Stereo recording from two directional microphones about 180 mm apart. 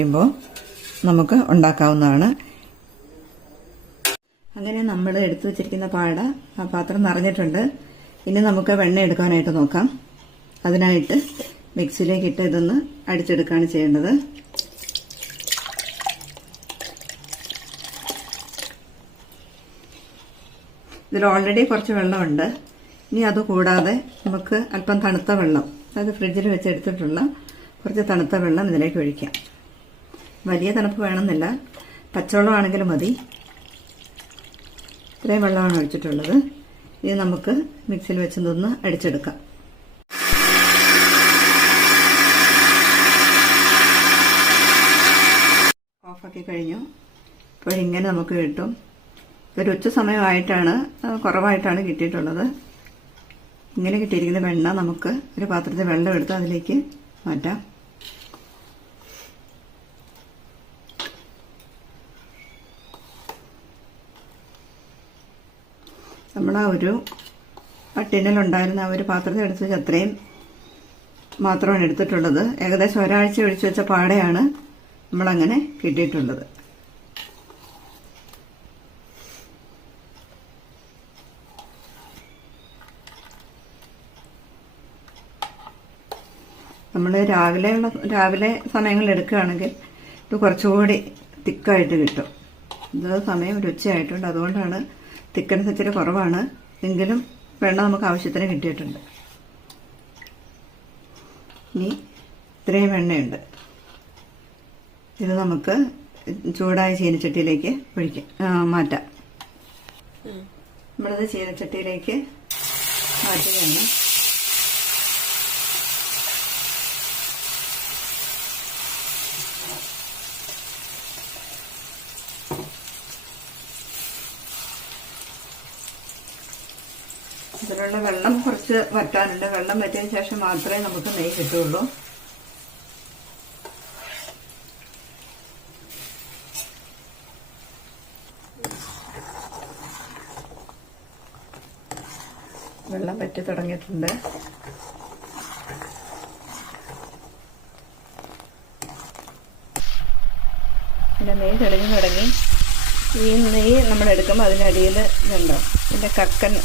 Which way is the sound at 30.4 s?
10° right (ahead or behind).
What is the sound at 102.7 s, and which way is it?
Speech, 20° right (ahead or behind).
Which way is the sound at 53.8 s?
15° right (ahead or behind).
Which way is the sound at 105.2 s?
20° right (ahead or behind).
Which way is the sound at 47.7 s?
15° right (ahead or behind).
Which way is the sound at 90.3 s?
10° right (ahead or behind).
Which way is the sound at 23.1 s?
20° right (ahead or behind).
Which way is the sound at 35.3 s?
25° right (ahead or behind).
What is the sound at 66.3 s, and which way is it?
Speech, 20° right (ahead or behind).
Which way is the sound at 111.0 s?
35° right (ahead or behind).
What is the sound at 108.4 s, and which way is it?
Speech, centre (ahead or behind).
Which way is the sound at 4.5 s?
30° right (ahead or behind).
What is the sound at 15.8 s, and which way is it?
Drip, 15° left (ahead or behind).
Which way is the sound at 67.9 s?
20° right (ahead or behind).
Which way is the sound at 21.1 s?
10° right (ahead or behind).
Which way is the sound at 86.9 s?
15° right (ahead or behind).